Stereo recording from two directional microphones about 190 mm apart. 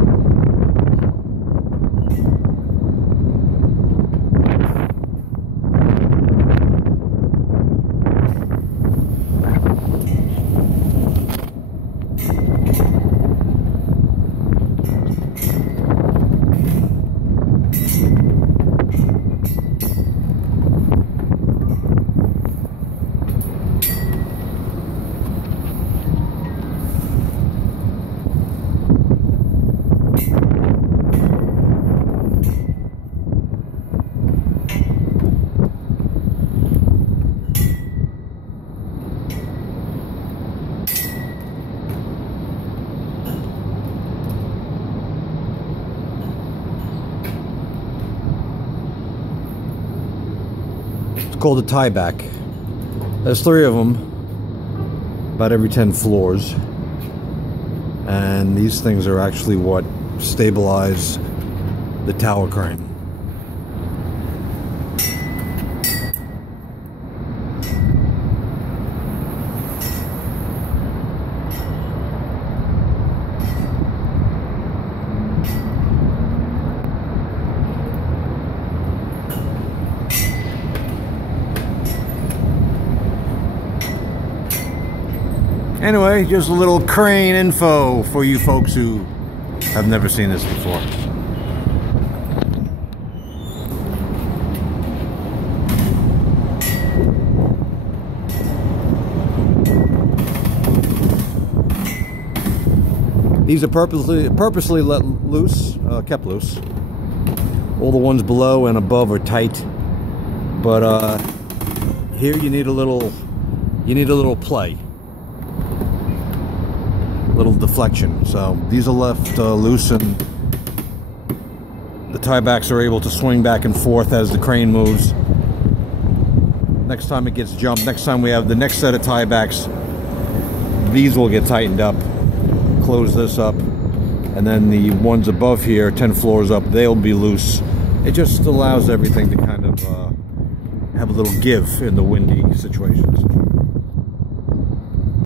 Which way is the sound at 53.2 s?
15° left (ahead or behind).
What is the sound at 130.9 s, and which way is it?
Speech, 5° left (ahead or behind).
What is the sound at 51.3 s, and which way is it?
Speech, 15° left (ahead or behind).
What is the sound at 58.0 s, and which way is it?
Speech, 10° left (ahead or behind).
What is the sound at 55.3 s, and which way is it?
Speech, 10° left (ahead or behind).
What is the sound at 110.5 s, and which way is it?
Speech, 10° left (ahead or behind).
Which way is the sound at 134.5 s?
5° left (ahead or behind).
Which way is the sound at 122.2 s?
10° left (ahead or behind).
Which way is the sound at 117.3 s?
20° left (ahead or behind).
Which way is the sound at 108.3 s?
20° left (ahead or behind).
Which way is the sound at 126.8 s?
15° left (ahead or behind).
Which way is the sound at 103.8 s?
20° left (ahead or behind).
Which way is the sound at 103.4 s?
20° left (ahead or behind).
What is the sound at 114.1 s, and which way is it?
Speech, 25° left (ahead or behind).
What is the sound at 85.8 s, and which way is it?
Speech, 10° left (ahead or behind).